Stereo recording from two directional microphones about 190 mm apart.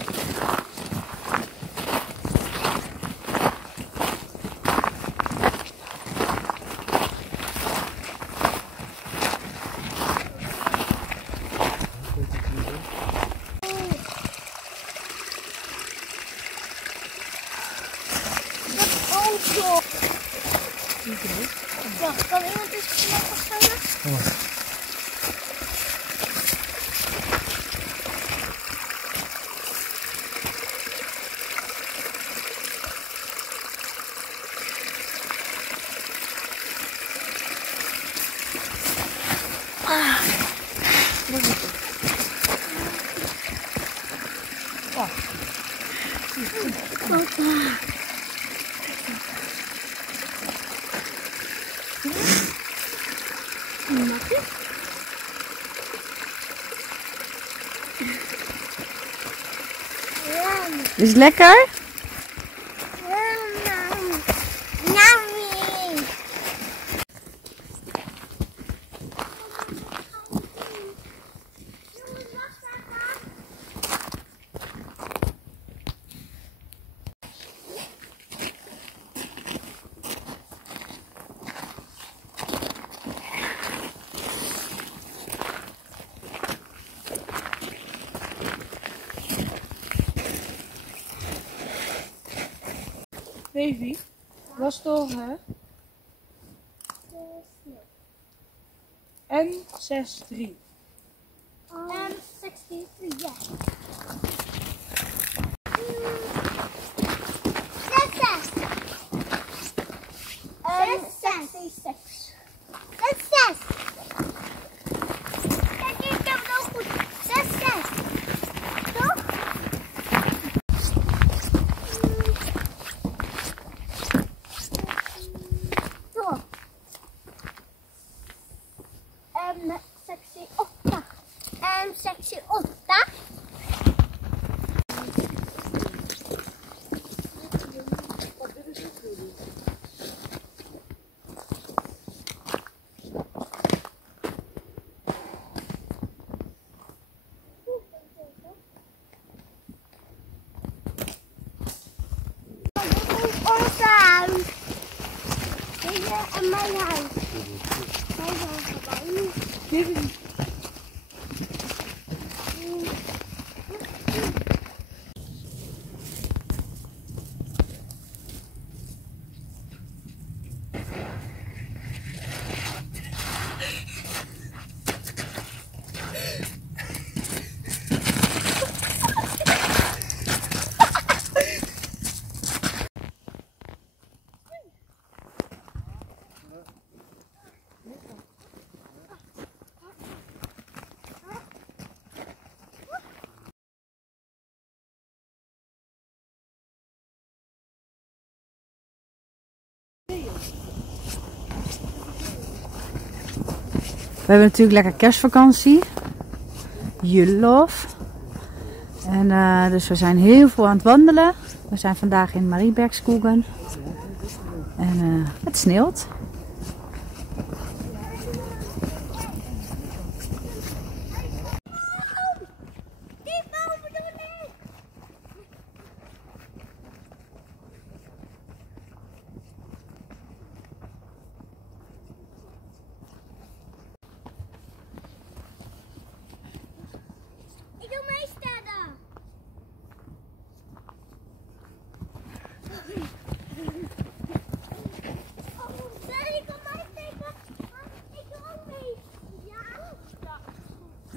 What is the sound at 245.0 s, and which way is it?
Clip-clop, 40° left (ahead or behind).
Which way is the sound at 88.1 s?
15° right (ahead or behind).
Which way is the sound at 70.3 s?
15° right (ahead or behind).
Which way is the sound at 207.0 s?
15° right (ahead or behind).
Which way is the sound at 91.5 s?
60° right (ahead or behind).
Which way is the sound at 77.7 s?
45° right (ahead or behind).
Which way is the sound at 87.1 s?
50° right (ahead or behind).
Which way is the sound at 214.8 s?
15° right (ahead or behind).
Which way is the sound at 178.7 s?
10° left (ahead or behind).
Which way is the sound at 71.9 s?
70° right (ahead or behind).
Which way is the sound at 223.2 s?
55° left (ahead or behind).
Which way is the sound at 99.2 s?
Centre (ahead or behind).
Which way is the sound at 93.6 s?
Centre (ahead or behind).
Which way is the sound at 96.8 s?
10° left (ahead or behind).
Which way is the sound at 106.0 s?
20° right (ahead or behind).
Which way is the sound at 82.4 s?
25° right (ahead or behind).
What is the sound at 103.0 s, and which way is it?
A woman's voice, centre (ahead or behind).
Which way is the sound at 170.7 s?
5° left (ahead or behind).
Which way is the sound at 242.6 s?
20° left (ahead or behind).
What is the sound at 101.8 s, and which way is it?
Speech, 10° left (ahead or behind).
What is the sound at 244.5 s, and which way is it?
Clip-clop, 20° left (ahead or behind).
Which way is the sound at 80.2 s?
25° right (ahead or behind).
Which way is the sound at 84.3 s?
25° right (ahead or behind).